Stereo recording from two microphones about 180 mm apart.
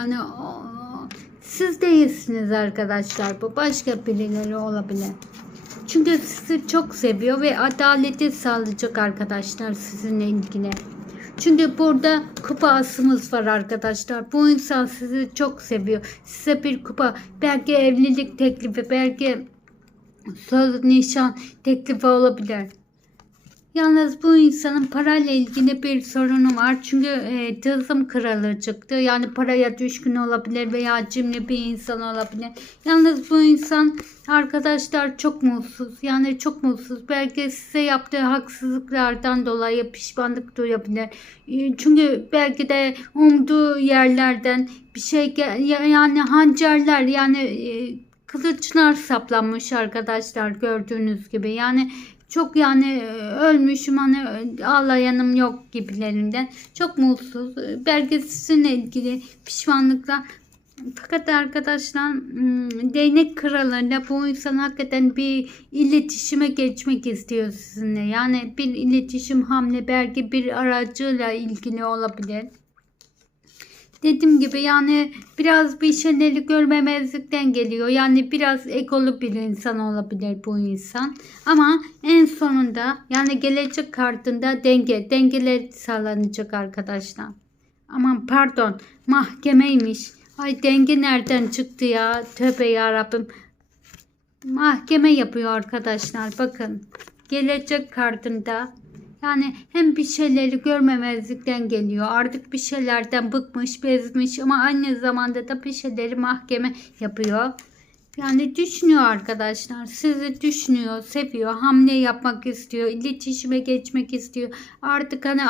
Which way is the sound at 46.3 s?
Centre (ahead or behind).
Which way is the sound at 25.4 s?
20° left (ahead or behind).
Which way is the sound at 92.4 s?
5° left (ahead or behind).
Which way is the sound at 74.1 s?
10° left (ahead or behind).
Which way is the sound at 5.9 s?
5° left (ahead or behind).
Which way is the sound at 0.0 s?
Centre (ahead or behind).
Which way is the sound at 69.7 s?
Centre (ahead or behind).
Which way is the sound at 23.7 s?
Centre (ahead or behind).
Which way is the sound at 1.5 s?
Centre (ahead or behind).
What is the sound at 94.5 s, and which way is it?
A woman's voice, centre (ahead or behind).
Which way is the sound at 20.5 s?
5° right (ahead or behind).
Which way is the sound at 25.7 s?
Centre (ahead or behind).